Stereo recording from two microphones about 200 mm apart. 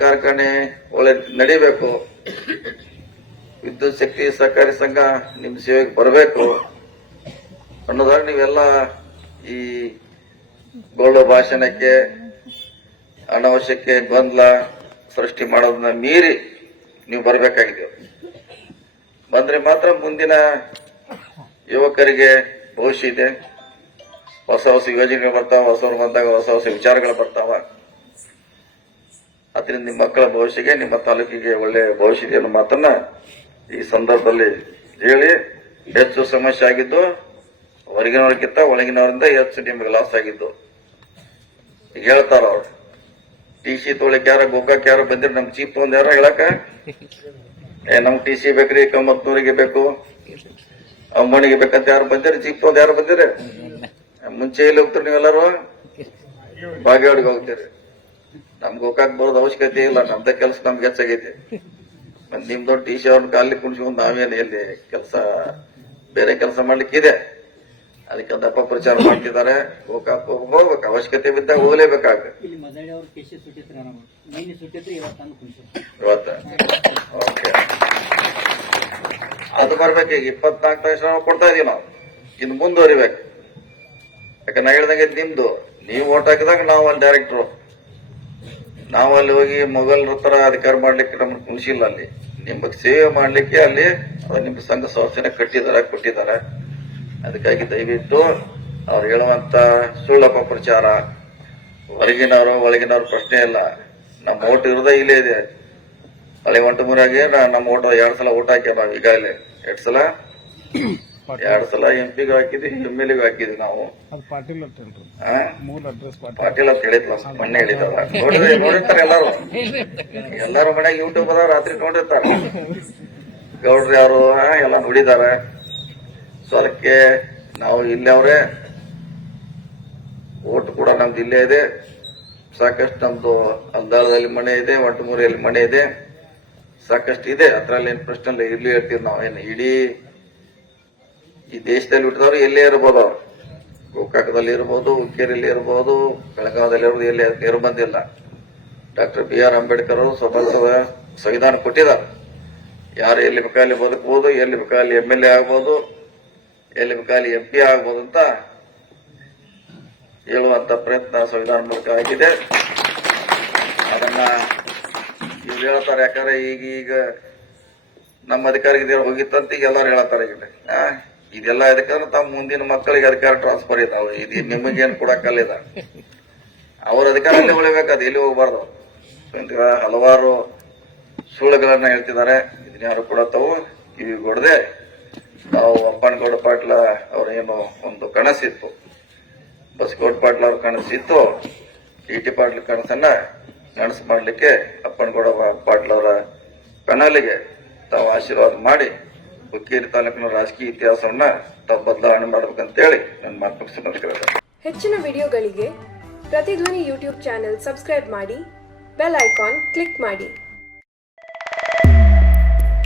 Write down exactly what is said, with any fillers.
ಕಾರ್ಖಾನೆ ಒಳ್ಳೆ ನಡಿಬೇಕು, ವಿದ್ಯುತ್ ಶಕ್ತಿ ಸಹಕಾರಿ ಸಂಘ ನಿಮ್ ಸೇವೆಗೆ ಬರಬೇಕು ಅನ್ನೋದಾಗ ನೀವೆಲ್ಲ ಈ ಗೋಳು ಭಾಷಣಕ್ಕೆ ಅನಾವಶ್ಯಕ್ಕೆ ಗೊಂದಲ ಸೃಷ್ಟಿ ಮಾಡೋದನ್ನ ಮೀರಿ ನೀವು ಬರಬೇಕಾಗಿದೆ. ಬಂದ್ರೆ ಮಾತ್ರ ಮುಂದಿನ ಯುವಕರಿಗೆ ಭವಿಷ್ಯ ಇದೆ. ಹೊಸ ಹೊಸ ಯೋಜನೆಗಳು ಬರ್ತಾವ, ಹೊಸವ್ರು ಬಂದಾಗ ಹೊಸ ಹೊಸ ವಿಚಾರಗಳು ಬರ್ತಾವ. ಅದರಿಂದ ನಿಮ್ಮ ಮಕ್ಕಳ ಭವಿಷ್ಯಕ್ಕೆ, ನಿಮ್ಮ ತಾಲೂಕಿಗೆ ಒಳ್ಳೆಯ ಭವಿಷ್ಯ ಇದೆ ಅನ್ನೋ ಮಾತನ್ನ ಈ ಸಂದರ್ಭದಲ್ಲಿ ಹೇಳಿ, ಹೆಚ್ಚು ಸಮಸ್ಯೆ ಆಗಿದ್ದು ಹೊರಗಿನವ್ರಿಗಿಂತ ಒಳಗಿನವರಿಂದ ಹೆಚ್ಚು ನಿಮಗೆ ಲಾಸ್ ಆಗಿದ್ದು ಈಗ ಹೇಳ್ತಾರ ಅವ್ರು. ಟಿ ಸಿ ತೊಗೊಳಕ್ ಯಾರ ಗೋಕಾಕ್ ಯಾರು ಬಂದಿರಿ, ನಮ್ ಚೀಪ್ ತಗೊಂಡ್ ಯಾರ ಹೇಳಕ ಏ ನಮ್ ಟಿ ಸಿ ಬೇಕ್ರಿ, ಕಮ್ಮತ್ನೂರಿಗೆ ಬೇಕು, ಅಮ್ಮನಿಗೆ ಬೇಕಂತ ಯಾರು ಬಂದಿರಿ, ಚೀಪ್ ತಗೊಂಡ್ ಯಾರು ಬಂದಿರಿ? ಮುಂಚೆ ಎಲ್ಲಿ ಹೋಗ್ತೀರಿ ನೀವೆಲ್ಲರೂ? ಬಾಗೇವಾಡಿಗೆ ಹೋಗ್ತೀರಿ. ನಮ್ ಗೋಕಾಕ್ ಬರೋದು ಅವಶ್ಯಕತೆ ಇಲ್ಲ, ನಮ್ದ ಕೆಲಸ ನಮ್ಗೆ ಹೆಚ್ಚಾಗೈತಿ. ನಿಮ್ದೊಂದು ಟಿ ಸಿ ಅವ್ರನ್ನ ಕಾಲಿ ಕುಣಿಸ್ಕೊಂಡು ನಾವೇನು ಎಲ್ಲಿ ಕೆಲಸ ಬೇರೆ ಕೆಲಸ ಮಾಡ್ಲಿಕ್ಕೆ ಇದೆ. ಅದಕ್ಕೆ ಒಂದು ಅಪಪ್ರಚಾರ ಮಾಡ್ತಿದ್ದಾರೆ. ಗೋಕಾಕ್ ಹೋಗ್ಬೇಕು, ಅವಶ್ಯಕತೆ ಬಿದ್ದಾಗ ಹೋಗ್ಲೇಬೇಕಾಗ. ಇವತ್ತ ಅದು ಬರ್ಬೇಕು. ಈಗ ಇಪ್ಪತ್ನಾಲ್ಕು ಲಕ್ಷ ನಾವು ಕೊಡ್ತಾ ಇದೀವಿ. ನಾವು ಇನ್ನು ಮುಂದುವರಿಬೇಕು. ಯಾಕಂದ್ರೆ ನಾ ಹೇಳ್ದಂಗೆ ನಿಮ್ದು ನೀವು ಓಟ್ ಹಾಕಿದಾಗ ನಾವು ಅಲ್ಲಿ ಡೈರೆಕ್ಟ್ರು, ನಾವು ಅಲ್ಲಿ ಹೋಗಿ ಮೊಘಲರ ತರ ಅಧಿಕಾರ ಮಾಡ್ಲಿಕ್ಕೆ ನಮ್ಗೆ ಕುಣಿಸಿಲ್ಲ. ಅಲ್ಲಿ ನಿಮಗೆ ಸೇವೆ ಮಾಡ್ಲಿಕ್ಕೆ ಅಲ್ಲಿ ನಿಮ್ ಸಂಘ ಸಂಸ್ಥೆನ ಕಟ್ಟಿದ್ದಾರೆ, ಕೊಟ್ಟಿದ್ದಾರೆ. ಅದಕ್ಕಾಗಿ ದಯವಿಟ್ಟು ಅವ್ರು ಹೇಳುವಂತ ಸುಳ್ಳು ಅಪಪ್ರಚಾರ, ಹೊರಗಿನವರು ಒಳಗಿನವ್ರ ಪ್ರಶ್ನೆ ಇಲ್ಲ. ನಮ್ಮ ಓಟ್ ಇರೋದೇ ಇಲ್ಲೇ ಇದೆ. ಹಳೆ ಒಂಟಮೂರಾಗೆ ನಮ್ಮ ಓಟ್ ಎರಡ್ ಸಲ ಓಟ್ ಹಾಕ್ಯ ನಾವು ಈಗಾಗಲೇ ಎರಡ್ ಸಲ ಎರಡ್ ಸಲ ಎಂ ಪಿಗೂ ಹಾಕಿದ್ವಿ, ಎಂ ಎಲ್ ಎಗೂ ಹಾಕಿದ್ವಿ ನಾವು. ಪಾಟೀಲ್ ಅಂತ ಹೇಳಿದ್ವ ಮೊನ್ನೆ ಹೇಳಿದವ. ನೋಡಿದ್ರೆ ನೋಡಿರ್ತಾರೆ ಎಲ್ಲಾರು, ಎಲ್ಲಾರು ಮನೆಯಾಗ ಯೂಟ್ಯೂಬ್ ಅದಾವ, ರಾತ್ರಿ ನೋಡಿರ್ತಾರೆ. ಗೌಡ್ರು ಯಾರು ಎಲ್ಲ ನೋಡಿದಾರೆ. ಸೊ ಅದಕ್ಕೆ ನಾವು ಇಲ್ಲವ್ರೆ, ಓಟ್ ಕೂಡ ನಮ್ದು ಇಲ್ಲೇ ಇದೆ. ಸಾಕಷ್ಟು ನಮ್ದು ಅಂದಾಳದಲ್ಲಿ ಮನೆ ಇದೆ, ಒಂಟಮೂರಿಯಲ್ಲಿ ಮನೆ ಇದೆ, ಸಾಕಷ್ಟು ಇದೆ. ಅದ್ರಲ್ಲಿ ಏನ್ ಪ್ರಶ್ನೆ ಇರ್ಲಿ ಹೇಳ್ತೀವಿ ನಾವು. ಏನು ಇಡೀ ಈ ದೇಶದಲ್ಲಿ ಬಿಟ್ಟಿದವ್ರು ಎಲ್ಲೇ ಇರ್ಬೋದು, ಅವ್ರು ಗೋಕಾಕದಲ್ಲಿ ಇರ್ಬೋದು, ಹುಕ್ಕೇರಿಯಲ್ಲಿ ಇರ್ಬೋದು, ಬೆಳಗಾವದಲ್ಲಿ ಇರ್ಬೋದು, ಎಲ್ಲೇ ನಿರ್ಬಂಧಿಲ್ಲ. ಡಾಕ್ಟರ್ ಬಿ ಆರ್ ಅಂಬೇಡ್ಕರ್ ಅವರು ಸ್ವತಂತ್ರದ ಸಂವಿಧಾನ ಕೊಟ್ಟಿದ್ದಾರೆ. ಯಾರು ಎಲ್ಲಿ ಬೇಕಾಲಿ ಬದುಕಬಹುದು, ಎಲ್ಲಿ ಬೇಕಾಲಿ ಎಂ ಎಲ್ ಎ ಆಗ್ಬೋದು, ಎಲ್ಲಿ ಬೇಕಾಲಿ ಎಂ ಪಿ ಆಗ್ಬೋದು ಅಂತ ಹೇಳುವಂತ ಪ್ರಯತ್ನ ಸಂವಿಧಾನ ಮೂಲಕ ಆಗಿದೆ. ಅದನ್ನ ಇವ್ರು ಹೇಳ್ತಾರೆ. ಯಾಕಂದ್ರೆ ಈಗ ಈಗ ನಮ್ಮ ಅಧಿಕಾರಿಗೆ ಹೋಗಿತ್ತಂತ ಈಗ ಎಲ್ಲಾರು ಹೇಳ್ತಾರೆ. ಈಗ ಇದೆಲ್ಲ ಇದಕ್ಕಂದ್ರೆ ತಮ್ಮ ಮುಂದಿನ ಮಕ್ಕಳಿಗೆ ಅಧಿಕಾರ ಟ್ರಾನ್ಸ್ಫರ್ ಇದಾವೆ. ಇದು ನಿಮಗೇನು ಕೊಡಕ್ಕಲ್ಲಿದ, ಅವ್ರ ಅಧಿಕಾರ ಅಲ್ಲಿ ಉಳಿಬೇಕಾದ, ಎಲ್ಲಿ ಹೋಗ್ಬಾರ್ದು. ಹಲವಾರು ಸುಳ್ಳುಗಳನ್ನ ಹೇಳ್ತಿದ್ದಾರೆ. ಇದನ್ನ ಯಾರು ಕೂಡ ತಾವು ಕಿವಿ ಕೊಡದೆ, ನಾವು ಅಪ್ಪನಗೌಡ ಪಾಟ್ಲ ಅವ್ರ ಏನು ಒಂದು ಕನಸಿತ್ತು, ಬಸಗೌಡ ಪಾಟ್ಲ ಅವ್ರ ಕನಸಿತ್ತು, ಟಿ ಟಿ ಪಾಟ್ಲ ಕನಸನ್ನ ನನಸು ಮಾಡ್ಲಿಕ್ಕೆ ಅಪ್ಪನಗೌಡ ಪಾಟ್ಲ ಅವರ ಕನಲಿಗೆ ತಾವು ಆಶೀರ್ವಾದ ಮಾಡಿ ಹುಕ್ಕೇರಿ ತಾಲೂಕಿನ ರಾಜಕೀಯ ಇತಿಹಾಸವನ್ನ ತಾವು ಬದಲಾವಣೆ ಮಾಡ್ಬೇಕಂತೇಳಿ ನನ್ನ ಮಾತು ಮುಗಿಸ್ತಾರೆ. ಹೆಚ್ಚಿನ ವಿಡಿಯೋಗಳಿಗೆ ಪ್ರತಿಧ್ವನಿ ಯೂಟ್ಯೂಬ್ ಚಾನೆಲ್ ಸಬ್ಸ್ಕ್ರೈಬ್ ಮಾಡಿ, ಬೆಲ್ ಐಕಾನ್ ಕ್ಲಿಕ್ ಮಾಡಿ.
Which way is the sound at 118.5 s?
45° left (ahead or behind).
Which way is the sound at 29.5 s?
55° left (ahead or behind).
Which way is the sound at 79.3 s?
55° left (ahead or behind).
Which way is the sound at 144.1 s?
55° left (ahead or behind).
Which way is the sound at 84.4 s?
55° left (ahead or behind).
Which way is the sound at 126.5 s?
55° left (ahead or behind).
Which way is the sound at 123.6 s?
55° left (ahead or behind).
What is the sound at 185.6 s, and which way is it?
A man's voice, 55° left (ahead or behind).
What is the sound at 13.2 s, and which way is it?
A man's voice, 55° left (ahead or behind).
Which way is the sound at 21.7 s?
55° left (ahead or behind).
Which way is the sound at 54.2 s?
60° left (ahead or behind).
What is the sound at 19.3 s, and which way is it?
A man's voice, 60° left (ahead or behind).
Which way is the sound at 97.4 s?
55° left (ahead or behind).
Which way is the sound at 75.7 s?
55° left (ahead or behind).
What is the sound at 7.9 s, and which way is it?
A man's voice, 60° left (ahead or behind).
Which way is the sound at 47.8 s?
55° left (ahead or behind).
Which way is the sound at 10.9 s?
55° left (ahead or behind).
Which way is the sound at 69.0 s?
35° left (ahead or behind).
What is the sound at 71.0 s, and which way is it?
A man's voice, 60° left (ahead or behind).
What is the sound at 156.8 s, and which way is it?
A man's voice, 55° left (ahead or behind).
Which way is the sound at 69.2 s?
60° left (ahead or behind).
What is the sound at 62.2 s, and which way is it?
A man's voice, 60° left (ahead or behind).